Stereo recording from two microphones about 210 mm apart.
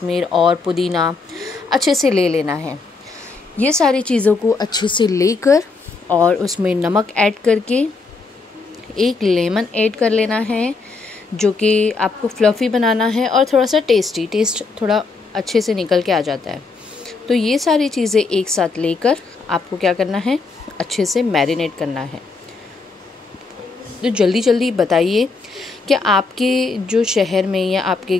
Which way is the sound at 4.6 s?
20° left (ahead or behind).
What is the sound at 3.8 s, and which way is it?
A woman's voice, 5° left (ahead or behind).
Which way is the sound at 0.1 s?
Centre (ahead or behind).